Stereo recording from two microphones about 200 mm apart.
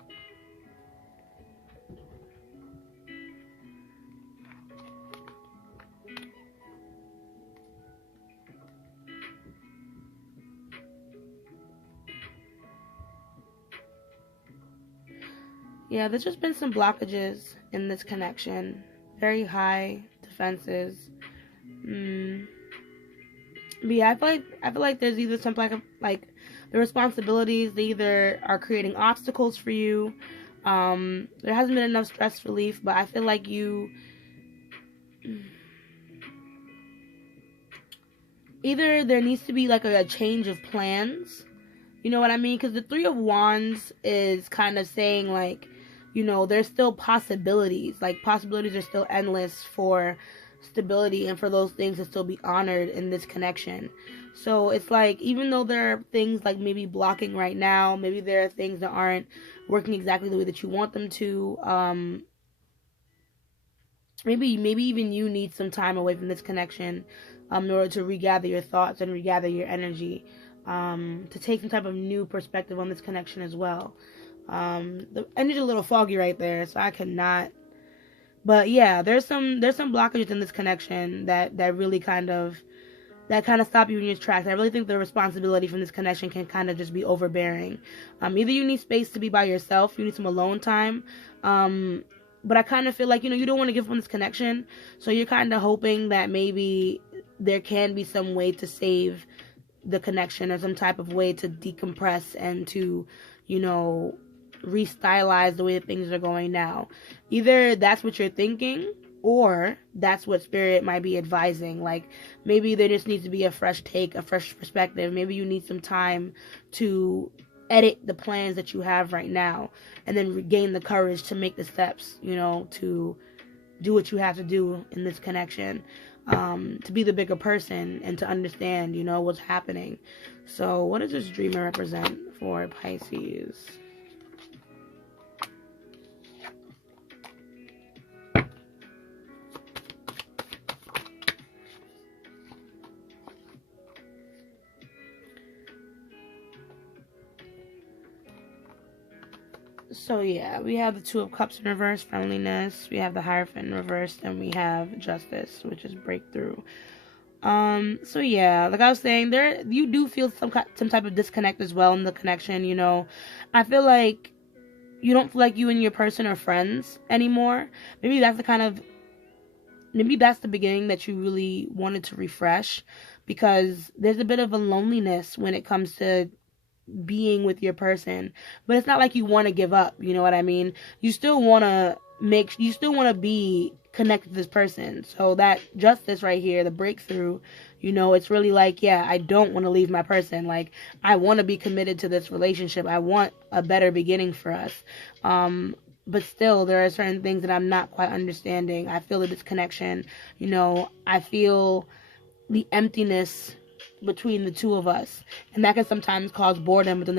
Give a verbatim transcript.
Yeah, there's just been some blockages in this connection. Very high defenses. Mm. But yeah, I feel like I feel like there's either some like like the responsibilities, they either are creating obstacles for you. Um, there hasn't been enough stress relief, but I feel like you either there needs to be like a, a change of plans. You know what I mean? Because the Three of Wands is kind of saying like, you know, there's still possibilities. Like possibilities are still endless for stability and for those things to still be honored in this connection. So it's like, even though there are things like maybe blocking right now, maybe there are things that aren't working exactly the way that you want them to, um, maybe maybe even you need some time away from this connection um, in order to regather your thoughts and regather your energy, um, to take some type of new perspective on this connection as well. Um, the energy is a little foggy right there, so I cannot. But yeah, there's some there's some blockages in this connection that that really kind of that kind of stop you in your tracks. I really think the responsibility from this connection can kind of just be overbearing. Um, either you need space to be by yourself, you need some alone time. Um, but I kind of feel like, you know, you don't want to give up on this connection, so you're kind of hoping that maybe there can be some way to save the connection or some type of way to decompress and to, you know, restylize the way that things are going now. Either that's what you're thinking, or that's what Spirit might be advising. Like, maybe there just needs to be a fresh take, a fresh perspective. Maybe you need some time to edit the plans that you have right now, and then regain the courage to make the steps, you know, to do what you have to do in this connection, um, to be the bigger person and to understand, you know, what's happening. So what does this dreamer represent for Pisces? So yeah, we have the Two of Cups in reverse, friendliness. We have the Hierophant in reverse, and we have Justice, which is breakthrough. Um, so yeah, like I was saying, there you do feel some some type of disconnect as well in the connection. You know, I feel like you don't feel like you and your person are friends anymore. Maybe that's the kind of maybe that's the beginning that you really wanted to refresh, because there's a bit of a loneliness when it comes to being with your person, but it's not like you want to give up, you know what I mean? You still want to make you still want to be connected to this person. So that Justice right here, the breakthrough, you know, it's really like, yeah, I don't want to leave my person. Like, I want to be committed to this relationship. I want a better beginning for us, um but still there are certain things that I'm not quite understanding. I feel the disconnection, you know, I feel the emptiness between the two of us, and that can sometimes cause boredom within the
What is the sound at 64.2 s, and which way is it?
Speech, 45° left (ahead or behind).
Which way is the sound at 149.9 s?
45° left (ahead or behind).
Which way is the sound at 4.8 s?
10° left (ahead or behind).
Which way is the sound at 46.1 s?
45° left (ahead or behind).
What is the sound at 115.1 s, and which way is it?
Speech, 45° left (ahead or behind).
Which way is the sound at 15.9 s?
45° left (ahead or behind).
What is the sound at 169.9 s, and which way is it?
A woman's voice, 45° left (ahead or behind).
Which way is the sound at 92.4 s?
40° left (ahead or behind).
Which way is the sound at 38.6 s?
45° left (ahead or behind).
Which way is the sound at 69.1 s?
45° left (ahead or behind).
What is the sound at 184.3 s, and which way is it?
Speech, 45° left (ahead or behind).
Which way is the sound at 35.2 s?
45° left (ahead or behind).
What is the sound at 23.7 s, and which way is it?
Speech, 45° left (ahead or behind).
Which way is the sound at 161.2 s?
45° left (ahead or behind).